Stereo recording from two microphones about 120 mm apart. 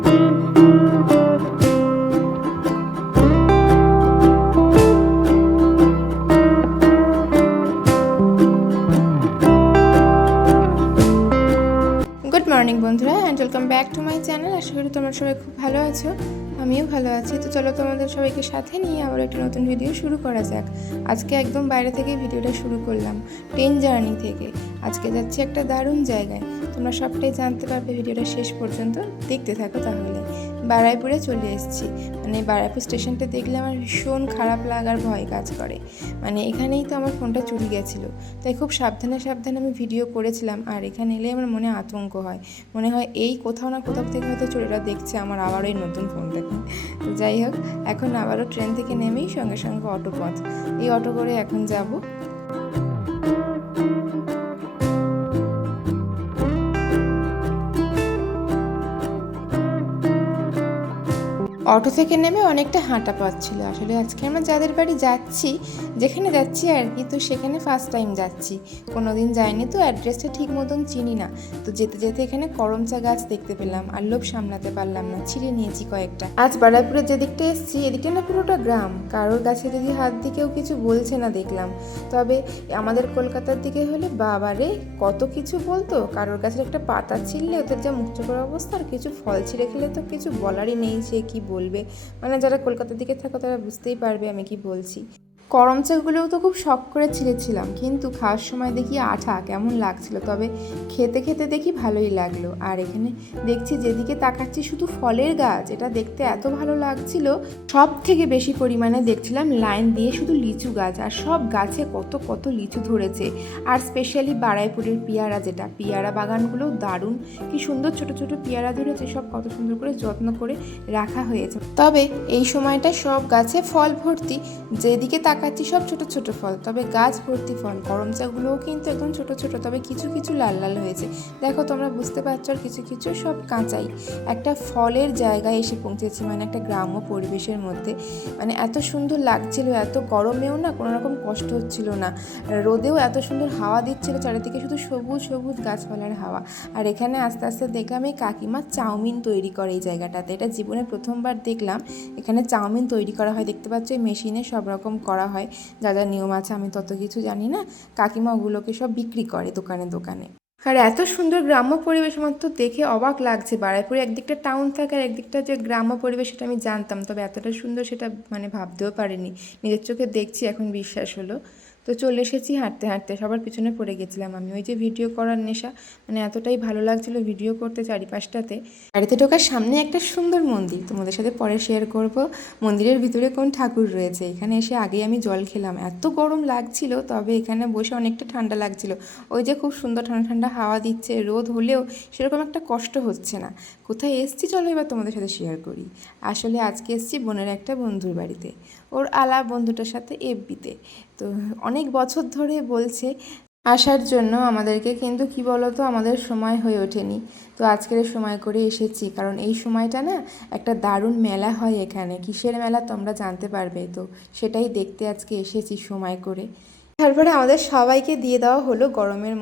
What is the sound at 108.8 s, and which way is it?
A woman's voice, 15° left (ahead or behind).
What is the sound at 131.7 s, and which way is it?
Speech, 25° left (ahead or behind).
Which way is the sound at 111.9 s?
5° right (ahead or behind).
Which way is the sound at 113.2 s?
15° left (ahead or behind).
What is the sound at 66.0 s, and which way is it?
A woman's voice, 35° left (ahead or behind).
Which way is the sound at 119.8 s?
5° left (ahead or behind).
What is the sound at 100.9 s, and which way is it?
A woman's voice, 30° left (ahead or behind).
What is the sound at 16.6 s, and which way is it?
A woman's voice, 25° left (ahead or behind).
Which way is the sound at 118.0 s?
15° left (ahead or behind).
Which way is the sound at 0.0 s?
Centre (ahead or behind).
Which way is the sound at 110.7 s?
15° left (ahead or behind).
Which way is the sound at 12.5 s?
25° left (ahead or behind).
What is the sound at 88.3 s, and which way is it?
A woman's voice, 30° left (ahead or behind).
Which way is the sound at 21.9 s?
30° left (ahead or behind).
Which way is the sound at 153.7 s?
25° left (ahead or behind).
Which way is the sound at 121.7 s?
35° left (ahead or behind).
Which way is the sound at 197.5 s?
20° left (ahead or behind).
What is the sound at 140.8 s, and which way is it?
Speech, 5° left (ahead or behind).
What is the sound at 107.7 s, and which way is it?
A woman's voice, 30° left (ahead or behind).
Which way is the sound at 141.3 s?
20° left (ahead or behind).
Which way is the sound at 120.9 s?
20° left (ahead or behind).